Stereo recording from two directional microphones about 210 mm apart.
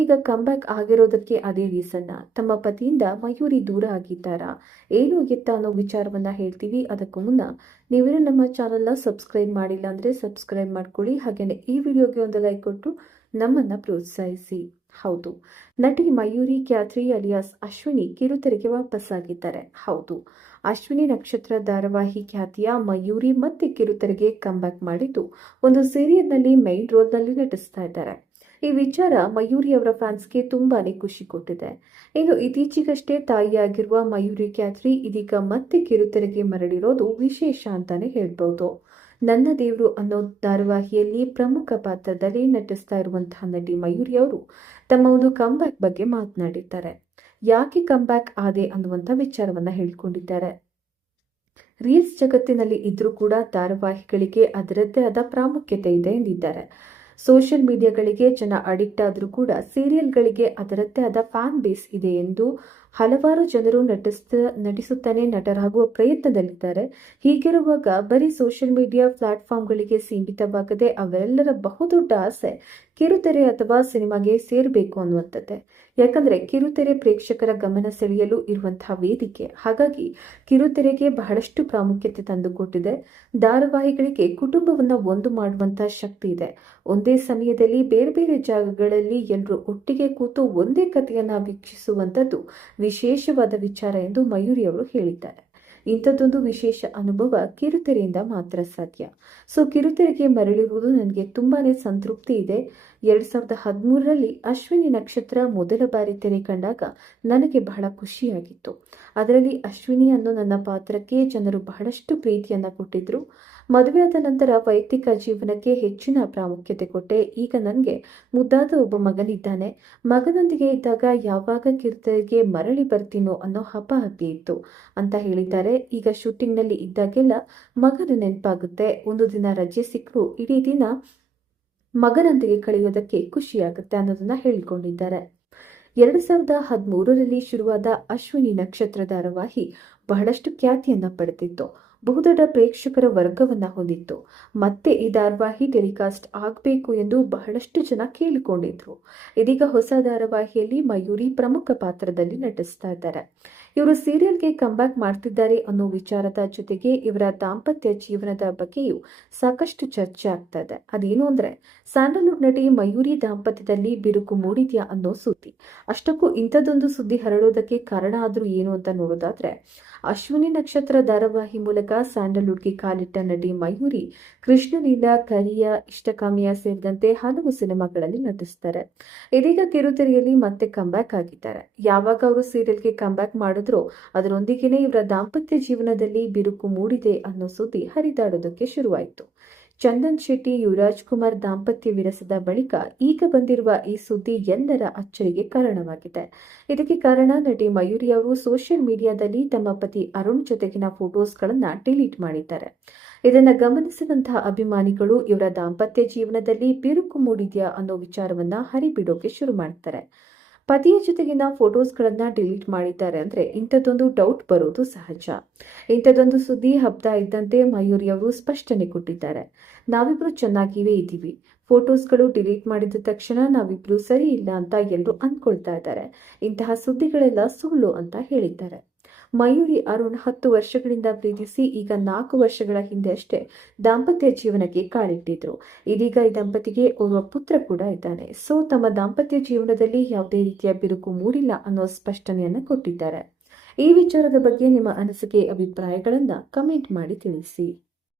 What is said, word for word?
ಈಗ ಕಂಬ್ಯಾಕ್ ಆಗಿರೋದಕ್ಕೆ ಅದೇ ರೀಸನ್ನ. ತಮ್ಮ ಪತಿಯಿಂದ ಮಯೂರಿ ದೂರ ಆಗಿದ್ದಾರಾ, ಏನು ಎತ್ತ ಅನ್ನೋ ವಿಚಾರವನ್ನ ಹೇಳ್ತೀವಿ. ಅದಕ್ಕೂ ಮುನ್ನ ನೀವೇನು ನಮ್ಮ ಚಾನಲ್ನ ಸಬ್ಸ್ಕ್ರೈಬ್ ಮಾಡಿಲ್ಲ ಅಂದ್ರೆ ಸಬ್ಸ್ಕ್ರೈಬ್ ಮಾಡ್ಕೊಳ್ಳಿ. ಹಾಗೇನೆ ಈ ವಿಡಿಯೋಗೆ ಒಂದು ಲೈಕ್ ಕೊಟ್ಟು ನಮ್ಮನ್ನ ಪ್ರೋತ್ಸಾಹಿಸಿ. ಹೌದು, ನಟಿ ಮಯೂರಿ ಕ್ಯಾತ್ರಿ ಅಲಿಯಾಸ್ ಅಶ್ವಿನಿ ಕಿರುತೆರೆಗೆ ವಾಪಸ್ಸಾಗಿದ್ದಾರೆ. ಹೌದು, ಅಶ್ವಿನಿ ನಕ್ಷತ್ರ ಧಾರಾವಾಹಿ ಖ್ಯಾತಿಯ ಮಯೂರಿ ಮತ್ತೆ ಕಿರುತೆರೆಗೆ ಕಂಬ್ಯಾಕ್ ಮಾಡಿದ್ದು ಒಂದು ಸೀರಿಯಲ್ನಲ್ಲಿ ಮೈನ್ ರೋಲ್ನಲ್ಲಿ ನಟಿಸ್ತಾ ಇದ್ದಾರೆ. ಈ ವಿಚಾರ ಮಯೂರಿ ಅವರ ಫ್ಯಾನ್ಸ್ಗೆ ತುಂಬಾನೇ ಖುಷಿ ಕೊಟ್ಟಿದೆ. ಇನ್ನು ಇತ್ತೀಚೆಗಷ್ಟೇ ತಾಯಿಯಾಗಿರುವ ಮಯೂರಿ ಕ್ಯಾತ್ರಿ ಇದೀಗ ಮತ್ತೆ ಕಿರುತೆರೆಗೆ ಮರಳಿರೋದು ವಿಶೇಷ ಅಂತಾನೆ ಹೇಳ್ಬಹುದು. ನನ್ನ ದೇವರು ಅನ್ನೋ ಧಾರಾವಾಹಿಯಲ್ಲಿ ಪ್ರಮುಖ ಪಾತ್ರದಲ್ಲಿ ನಟಿಸ್ತಾ ಇರುವಂತಹ ನಟಿ ಮಯೂರಿ ಅವರು ತಮ್ಮ ಒಂದು ಕಂಬ್ಯಾಕ್ ಬಗ್ಗೆ ಮಾತನಾಡಿದ್ದಾರೆ. ಯಾಕೆ ಕಂಬ್ಯಾಕ್ ಆದೆ ಅನ್ನುವಂಥ ವಿಚಾರವನ್ನ ಹೇಳ್ಕೊಂಡಿದ್ದಾರೆ. ರೀಲ್ಸ್ ಜಗತ್ತಿನಲ್ಲಿ ಇದ್ರೂ ಕೂಡ ಧಾರಾವಾಹಿಗಳಿಗೆ ಅದರದ್ದೇ ಆದ ಪ್ರಾಮುಖ್ಯತೆ ಇದೆ ಎಂದಿದ್ದಾರೆ. ಸೋಷಿಯಲ್ ಮೀಡಿಯಾಗಳಿಗೆ ಜನ ಅಡಿಕ್ಟ್ ಆದರೂ ಕೂಡ ಸೀರಿಯಲ್ಗಳಿಗೆ ಅದರದ್ದೇ ಆದ ಫ್ಯಾನ್ ಬೇಸ್ ಇದೆ ಎಂದು ಹಲವಾರು ಜನರು ನಟಿಸ್ತ ನಟಿಸುತ್ತಾನೆ ನಟರಾಗುವ ಪ್ರಯತ್ನದಲ್ಲಿದ್ದಾರೆ. ಹೀಗಿರುವಾಗ ಬರೀ ಸೋಷಿಯಲ್ ಮೀಡಿಯಾ ಪ್ಲಾಟ್ಫಾರ್ಮ್ಗಳಿಗೆ ಸೀಮಿತವಾಗದೆ ಅವರೆಲ್ಲರ ಬಹುದೊಡ್ಡ ಆಸೆ ಕಿರುತೆರೆ ಅಥವಾ ಸಿನಿಮಾಗೆ ಸೇರಬೇಕು ಅನ್ನುವಂಥದ್ದೇ. ಯಾಕಂದ್ರೆ ಕಿರುತೆರೆ ಪ್ರೇಕ್ಷಕರ ಗಮನ ಸೆಳೆಯಲು ಇರುವಂತಹ ವೇದಿಕೆ. ಹಾಗಾಗಿ ಕಿರುತೆರೆಗೆ ಬಹಳಷ್ಟು ಪ್ರಾಮುಖ್ಯತೆ ತಂದುಕೊಟ್ಟಿದೆ. ಧಾರಾವಾಹಿಗಳಿಗೆ ಕುಟುಂಬವನ್ನ ಒಂದು ಮಾಡುವಂತಹ ಶಕ್ತಿ ಇದೆ. ಒಂದೇ ಸಮಯದಲ್ಲಿ ಬೇರೆ ಬೇರೆ ಜಾಗಗಳಲ್ಲಿ ಎಲ್ಲರೂ ಒಟ್ಟಿಗೆ ಕೂತು ಒಂದೇ ಕಥೆಯನ್ನ ವೀಕ್ಷಿಸುವಂಥದ್ದು ವಿಶೇಷವಾದ ವಿಚಾರ ಎಂದು ಮಯೂರಿ ಅವರು ಹೇಳಿದ್ದಾರೆ. ಇಂಥದ್ದೊಂದು ವಿಶೇಷ ಅನುಭವ ಕಿರುತೆರೆಯಿಂದ ಮಾತ್ರ ಸಾಧ್ಯ. ಸೊ ಕಿರುತೆರೆಗೆ ಮರಳಿರುವುದು ನನಗೆ ತುಂಬಾನೇ ಸಂತೃಪ್ತಿ ಇದೆ. ಎರಡ್ ಸಾವಿರದ ಹದಿಮೂರರಲ್ಲಿ ಅಶ್ವಿನಿ ನಕ್ಷತ್ರ ಮೊದಲ ಬಾರಿ ತೆರೆ ಕಂಡಾಗ ನನಗೆ ಬಹಳ ಖುಷಿಯಾಗಿತ್ತು. ಅದರಲ್ಲಿ ಅಶ್ವಿನಿ ಅನ್ನೋ ನನ್ನ ಪಾತ್ರಕ್ಕೆ ಜನರು ಬಹಳಷ್ಟು ಪ್ರೀತಿಯನ್ನ ಕೊಟ್ಟಿದ್ರು. ಮದುವೆಯಾದ ನಂತರ ವೈಯಕ್ತಿಕ ಜೀವನಕ್ಕೆ ಹೆಚ್ಚಿನ ಪ್ರಾಮುಖ್ಯತೆ ಕೊಟ್ಟೆ. ಈಗ ನನಗೆ ಮುದ್ದಾದ ಒಬ್ಬ ಮಗನಿದ್ದಾನೆ. ಮಗನೊಂದಿಗೆ ಇದ್ದಾಗ ಯಾವಾಗ ಕಿರುತೆರೆಗೆ ಮರಳಿ ಬರ್ತೀನೋ ಅನ್ನೋ ಹಬ್ಬ ಹಬ್ಬಿ ಇತ್ತು ಅಂತ ಹೇಳಿದ್ದಾರೆ. ಈಗ ಶೂಟಿಂಗ್ ನಲ್ಲಿ ಇದ್ದಾಗೆಲ್ಲ ಮಗನ ನೆನಪಾಗುತ್ತೆ. ಒಂದು ದಿನ ರಜೆ ಸಿಕ್ಕರು ಇಡೀ ದಿನ ಮಗನೊಂದಿಗೆ ಕಳೆಯೋದಕ್ಕೆ ಖುಷಿಯಾಗುತ್ತೆ ಅನ್ನೋದನ್ನ ಹೇಳಿಕೊಂಡಿದ್ದಾರೆ. ಎರಡು ಸಾವಿರದ ಹದಿಮೂರರಲ್ಲಿ ಶುರುವಾದ ಅಶ್ವಿನಿ ನಕ್ಷತ್ರ ಧಾರಾವಾಹಿ ಬಹಳಷ್ಟು ಖ್ಯಾತಿಯನ್ನ ಪಡೆದಿತ್ತು. ಬಹುದೊಡ್ಡ ಪ್ರೇಕ್ಷಕರ ವರ್ಗವನ್ನ ಹೊಂದಿತ್ತು. ಮತ್ತೆ ಈ ಧಾರಾವಾಹಿ ಟೆಲಿಕಾಸ್ಟ್ ಆಗಬೇಕು ಎಂದು ಬಹಳಷ್ಟು ಜನ ಕೇಳಿಕೊಂಡಿದ್ರು. ಇದೀಗ ಹೊಸ ಧಾರಾವಾಹಿಯಲ್ಲಿ ಮಯೂರಿ ಪ್ರಮುಖ ಪಾತ್ರದಲ್ಲಿ ನಟಿಸ್ತಾ ಇದ್ದಾರೆ. ಇವರು ಸೀರಿಯಲ್ಗೆ ಕಂಬ್ಯಾಕ್ ಮಾಡ್ತಿದ್ದಾರೆ ಅನ್ನೋ ವಿಚಾರದ ಜೊತೆಗೆ ಇವರ ದಾಂಪತ್ಯ ಜೀವನದ ಬಗ್ಗೆಯೂ ಸಾಕಷ್ಟು ಚರ್ಚೆ ಆಗ್ತಾ ಇದೆ. ಅದೇನು ಅಂದ್ರೆ ಸ್ಯಾಂಡಲ್ವುಡ್ ನಟಿ ಮಯೂರಿ ದಾಂಪತ್ಯದಲ್ಲಿ ಬಿರುಕು ಮೂಡಿದ್ಯಾ ಅನ್ನೋ ಸುದ್ದಿ. ಅಷ್ಟಕ್ಕೂ ಇಂಥದ್ದೊಂದು ಸುದ್ದಿ ಹರಡೋದಕ್ಕೆ ಕಾರಣ ಆದ್ರೂ ಏನು ಅಂತ ನೋಡೋದಾದ್ರೆ, ಅಶ್ವಿನಿ ನಕ್ಷತ್ರ ಧಾರಾವಾಹಿ ಮೂಲಕ ಸ್ಯಾಂಡಲ್ವುಡ್ಗೆ ಕಾಲಿಟ್ಟ ನಟಿ ಮಯೂರಿ ಕೃಷ್ಣಲೀಲಾ, ಕರಿಯ, ಇಷ್ಟಕಾಮಿಯ ಸೇರಿದಂತೆ ಹಲವು ಸಿನಿಮಾಗಳಲ್ಲಿ ನಟಿಸ್ತಾರೆ. ಇದೀಗ ಕಿರುತೆರೆಯಲ್ಲಿ ಮತ್ತೆ ಕಂಬ್ಯಾಕ್ ಆಗಿದ್ದಾರೆ. ಯಾವಾಗ ಅವರು ಸೀರಿಯಲ್ಗೆ ಕಂಬ್ಯಾಕ್ ಮಾಡಿದ್ರು ಅದರೊಂದಿಗೆನೇ ಇವರ ದಾಂಪತ್ಯ ಜೀವನದಲ್ಲಿ ಬಿರುಕು ಮೂಡಿದೆ ಅನ್ನೋ ಸುದ್ದಿ ಹರಿದಾಡೋದಕ್ಕೆ ಶುರುವಾಯಿತು. ಚಂದನ್ ಶೆಟ್ಟಿ, ಯುವರಾಜ್ ಕುಮಾರ್ ದಾಂಪತ್ಯ ವಿರಸದ ಬಳಿಕ ಈಗ ಬಂದಿರುವ ಈ ಸುದ್ದಿ ಎಲ್ಲರ ಅಚ್ಚರಿಗೆ ಕಾರಣವಾಗಿದೆ. ಇದಕ್ಕೆ ಕಾರಣ ನಟಿ ಮಯೂರಿ ಅವರು ಸೋಷಿಯಲ್ ಮೀಡಿಯಾದಲ್ಲಿ ತಮ್ಮ ಪತಿ ಅರುಣ್ ಜೊತೆಗಿನ ಫೋಟೋಸ್ಗಳನ್ನ ಡಿಲೀಟ್ ಮಾಡಿದ್ದಾರೆ. ಇದನ್ನ ಗಮನಿಸಿದಂತಹ ಅಭಿಮಾನಿಗಳು ಇವರ ದಾಂಪತ್ಯ ಜೀವನದಲ್ಲಿ ಬಿರುಕು ಮೂಡಿದ್ಯಾ ಅನ್ನೋ ವಿಚಾರವನ್ನ ಹರಿಬಿಡೋಕೆ ಶುರು ಮಾಡ್ತಾರೆ. ಪತಿಯ ಜೊತೆಗಿನ ಫೋಟೋಸ್ಗಳನ್ನ ಡಿಲೀಟ್ ಮಾಡಿದ್ದಾರೆ ಅಂದ್ರೆ ಇಂಥದ್ದೊಂದು ಡೌಟ್ ಬರೋದು ಸಹಜ. ಇಂಥದ್ದೊಂದು ಸುದ್ದಿ ಹಬ್ತಾ ಇದ್ದಂತೆ ಮಯೂರಿ ಅವರು ಸ್ಪಷ್ಟನೆ ಕೊಟ್ಟಿದ್ದಾರೆ. ನಾವಿಬ್ರು ಚೆನ್ನಾಗಿವೇ ಇದ್ದೀವಿ. ಫೋಟೋಸ್ಗಳು ಡಿಲೀಟ್ ಮಾಡಿದ ತಕ್ಷಣ ನಾವಿಬ್ರು ಸರಿ ಇಲ್ಲ ಅಂತ ಎಲ್ಲರೂ ಅಂದ್ಕೊಳ್ತಾ ಇದ್ದಾರೆ. ಇಂತಹ ಸುದ್ದಿಗಳೆಲ್ಲ ಸುಳ್ಳು ಅಂತ ಹೇಳಿದ್ದಾರೆ. ಮಯೂರಿ ಅರುಣ್ ಹತ್ತು ವರ್ಷಗಳಿಂದ ಪ್ರೀತಿಸಿ ಈಗ ನಾಲ್ಕು ವರ್ಷಗಳ ಹಿಂದೆ ಅಷ್ಟೇ ದಾಂಪತ್ಯ ಜೀವನಕ್ಕೆ ಕಾಲಿಟ್ಟಿದ್ರು. ಇದೀಗ ಈ ದಂಪತಿಗೆ ಓರ್ವ ಪುತ್ರ ಕೂಡ ಇದ್ದಾನೆ. ಸೊ ತಮ್ಮ ದಾಂಪತ್ಯ ಜೀವನದಲ್ಲಿ ಯಾವುದೇ ರೀತಿಯ ಬಿರುಕು ಮೂಡಿಲ್ಲ ಅನ್ನೋ ಸ್ಪಷ್ಟನೆಯನ್ನ ಕೊಟ್ಟಿದ್ದಾರೆ. ಈ ವಿಚಾರದ ಬಗ್ಗೆ ನಿಮ್ಮ ಅನಿಸಿಕೆ, ಅಭಿಪ್ರಾಯಗಳನ್ನ ಕಮೆಂಟ್ ಮಾಡಿ ತಿಳಿಸಿ.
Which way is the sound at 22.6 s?
10° right (ahead or behind).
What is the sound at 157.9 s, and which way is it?
A woman's voice, 10° right (ahead or behind).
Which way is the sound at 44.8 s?
10° right (ahead or behind).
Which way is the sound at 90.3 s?
10° right (ahead or behind).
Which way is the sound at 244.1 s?
25° right (ahead or behind).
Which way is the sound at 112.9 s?
10° right (ahead or behind).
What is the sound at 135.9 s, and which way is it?
A woman's voice, 10° right (ahead or behind).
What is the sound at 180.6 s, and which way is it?
A woman's voice, 10° right (ahead or behind).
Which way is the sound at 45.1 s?
10° right (ahead or behind).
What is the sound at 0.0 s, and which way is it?
A woman's voice, 10° right (ahead or behind).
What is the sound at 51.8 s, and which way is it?
Speech, 10° right (ahead or behind).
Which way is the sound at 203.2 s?
10° right (ahead or behind).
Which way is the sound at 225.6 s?
10° right (ahead or behind).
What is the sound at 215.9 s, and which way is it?
A woman's voice, 10° right (ahead or behind).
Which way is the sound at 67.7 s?
10° right (ahead or behind).